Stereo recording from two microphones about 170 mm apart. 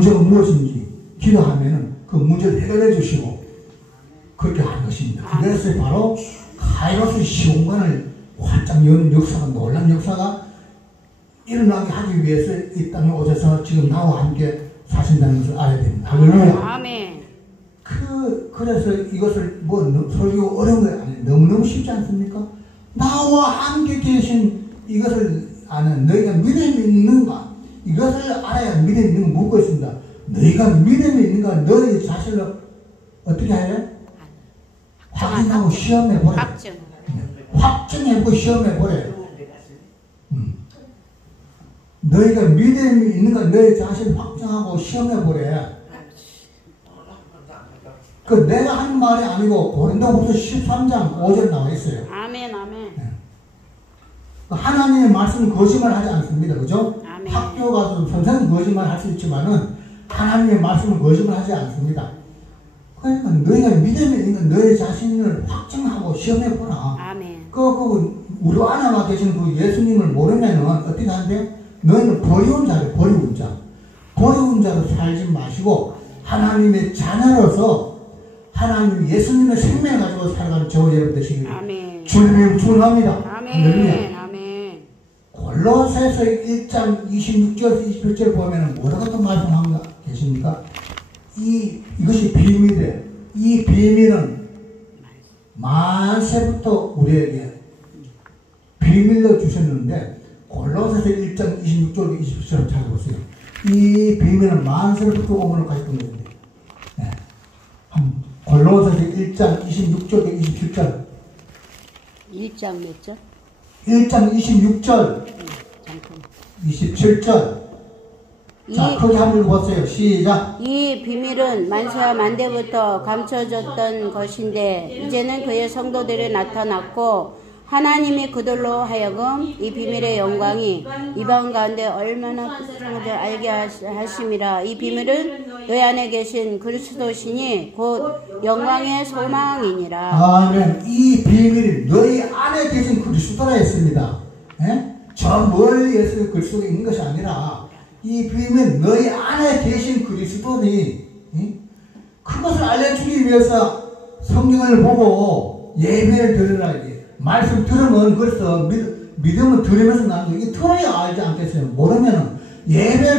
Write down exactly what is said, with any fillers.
문제가 무엇인지 기도하면은 그 문제를 해결해 주시고 그렇게 하는 것입니다. 그래서 바로 카이로스 시공간을 활짝 여는 역사가, 놀라운 역사가 일어나게 하기 위해서 이 땅에 오셔서 지금 나와 함께 사신다는 것을 알아야 됩니다. 할렐루야. 아멘. 그, 그래서 이것을 뭐 설교 어려운 거 아니에요. 너무너무 쉽지 않습니까? 나와 함께 계신 이것을 아는 너희가 믿음이 있는가? 이것을 알아야 믿음이 있는 거 묻고 있습니다. 너희가 믿음이 있는가? 너희 자신을 어떻게 해야 돼? 확인하고 시험해보래. 확정. 확정해보고 시험해보래. 음. 너희가 믿음이 있는가? 너희 자신을 확정하고 시험해보래. 그 내가 한 말이 아니고 고린도후서 십삼 장 오 절 나와 있어요. 아멘, 아멘. 네. 하나님의 말씀은 거짓말 하지 않습니다. 그죠? 아멘. 학교 가서 선생님 거짓말 할 수 있지만은 하나님의 말씀은 거짓말 하지 않습니다. 그러니까 너희가 믿음이 있는 너희 자신을 확증하고 시험해보라. 아멘. 그, 그, 우리 안에 계신 그 예수님을 모르면은 어떻게 하는데? 너희는 버리운 자래, 버리운 자. 버리운 자로 살지 마시고 하나님의 자녀로서 하나님 예수님의 생명을 가지고 살아가는 저와 여러분 되시길 주님 축원합니다. 아멘. 아멘. 골로새서 일 장 이십육 절에서 이십칠 절 보면 뭐라고 또 말씀하고 계십니까? 이, 이것이 비밀이에요. 이 비밀은 만세부터 우리에게 비밀로 주셨는데 골로새서 일 장 이십육 절 이십칠 절 찾아보세요. 이 비밀은 만세부터 오늘까지 있던 것입니다. 네. 골로새서 일 장 이십육 절 이십칠 절. 일 장 몇 절? 일 장 이십육 절. 네, 잠깐. 이십칠 절. 자, 크게 한번 보세요. 시작. 이 비밀은 만세와 만대부터 감춰졌던 것인데 이제는 그의 성도들에 나타났고 하나님이 그들로 하여금 이 비밀의 영광이 이방 가운데 얼마나 크신 것을 알게 하심이라. 이 비밀은 너희 안에 계신 그리스도시니 곧 영광의 소망이니라. 아멘. 이 비밀이 너희 안에 계신 그리스도라 했습니다. 예? 저 멀리에서 그리스도가 있는 것이 아니라 이 비밀은 너희 안에 계신 그리스도니 예? 그것을 알려주기 위해서 성경을 보고 예배를 드리라. 말씀 들으면 그래서 믿, 믿음을 들으면서 나는 이게 들어야 알지 않겠어요? 모르면은 예배를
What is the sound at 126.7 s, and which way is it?
Speech, 20° right (ahead or behind).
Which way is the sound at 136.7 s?
20° right (ahead or behind).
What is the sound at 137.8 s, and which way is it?
Speech, 35° right (ahead or behind).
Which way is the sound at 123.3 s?
20° right (ahead or behind).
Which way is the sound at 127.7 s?
35° right (ahead or behind).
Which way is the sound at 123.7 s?
35° right (ahead or behind).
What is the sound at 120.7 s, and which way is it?
Speech, 30° right (ahead or behind).